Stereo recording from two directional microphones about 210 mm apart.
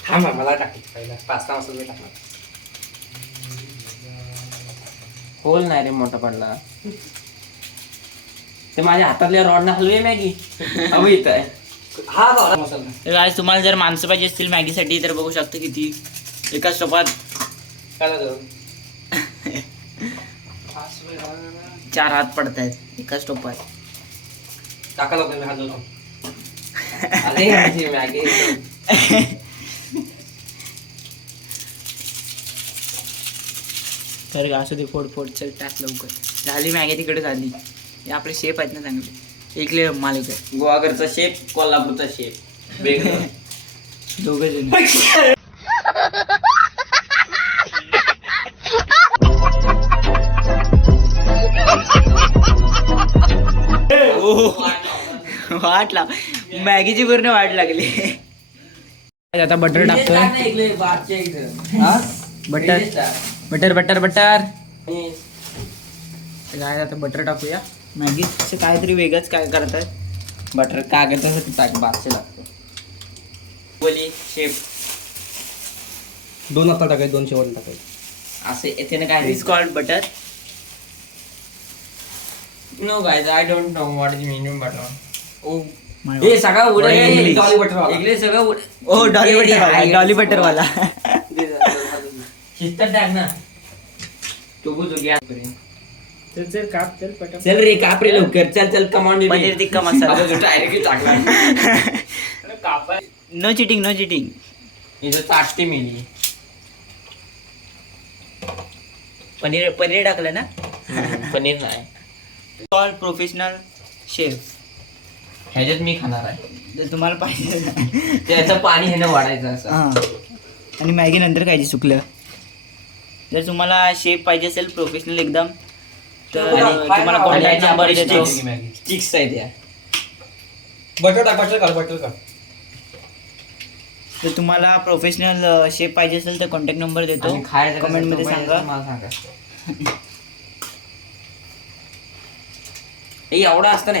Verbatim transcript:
थांब मला टाकायचं पहिला पास्ता मसाला मी टाकणार. होल नाही रे मोठा पडला ते माझ्या हातातल्या रॉडनं हलवे मॅगी अहो इथं आहे हा मसाला. आज तुम्हाला जर माणसं पाहिजे असतील मॅगीसाठी तर बघू शकता किती एका स्टोपात चार हात पडत आहेत एका स्टोपात. टाका लोक मी हात धुतो. अरे मॅगी तर असं ते फोड फोड चल टाक लवकर. झाली मॅगी तिकडे झाली. हे आपले शेप आहेत ना चांगले एकले मालिक आहे. गोवागरचा शेप कोल्हापूरचा शेप वेगळं दोघं जण. वाट लाव मॅगीची पूर्ण वाट लागली. आता बटर टाकतोय बटर बटर बटर बटर काय आता बटर टाकूया. मॅगीचं काहीतरी वेगळंच काय करतात बटर कागदासाठी टाक बारशे लागतो. बोली शेफ दोन आता टाकायचं दोन शेवट टाकायचं असे येते ना काय is called butter. No guys I don't know what is meaning butter. ओ ये सगळा उडे डॉली बटर वाला एकले सगळं ओ डॉली बटर डॉली बटर वाला शिस्तात टाक ना तो बुजो गया करें. चल चल काप चल पटा चल रे काप रे लवकर चल चल कमांड पनीर टिक्का मसाला अब जो डायरेक्ट टाकला अरे काप नो चीटिंग नो चीटिंग. इथं चाटते मेली पनीर पनीर टाकलं ना पनीर नाही. ऑल प्रोफेशनल शेफ ह्याच्यात मी खाणार आहे जर तुम्हाला पाहिजे त्याचं पाणी हे न वाढायचं असं हां. आणि मॅगी नंतर खायची चुकलं. जर तुम्हाला शेफ पाहिजे असेल प्रोफेशनल एकदम तर तुम्हाला कॉन्टॅक्ट नंबर देतो. स्टिक्स आहेत या बटर टाक बटर काढ बटर काढ. जर तुम्हाला प्रोफेशनल शेफ पाहिजे असेल तर कॉन्टॅक्ट नंबर देतो कमेंट मध्ये सांगा. मला सांगा ए एवढा असतं नाही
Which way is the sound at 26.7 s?
15° left (ahead or behind).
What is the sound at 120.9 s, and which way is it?
A man's voice, 40° left (ahead or behind).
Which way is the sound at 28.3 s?
20° left (ahead or behind).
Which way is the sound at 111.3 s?
35° left (ahead or behind).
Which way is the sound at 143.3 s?
45° left (ahead or behind).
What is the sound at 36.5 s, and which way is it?
Speech, 20° left (ahead or behind).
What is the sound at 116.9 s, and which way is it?
Speech, 40° left (ahead or behind).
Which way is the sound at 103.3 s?
20° left (ahead or behind).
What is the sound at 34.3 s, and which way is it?
Speech, 30° left (ahead or behind).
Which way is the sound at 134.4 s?
55° left (ahead or behind).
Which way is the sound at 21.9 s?
15° left (ahead or behind).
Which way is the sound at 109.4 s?
10° left (ahead or behind).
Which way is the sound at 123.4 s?
35° left (ahead or behind).